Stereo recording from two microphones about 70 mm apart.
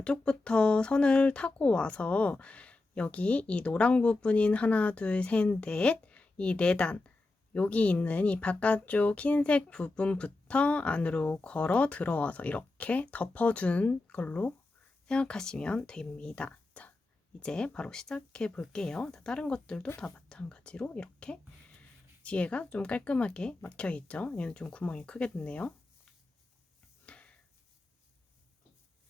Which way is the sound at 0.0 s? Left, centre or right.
Centre.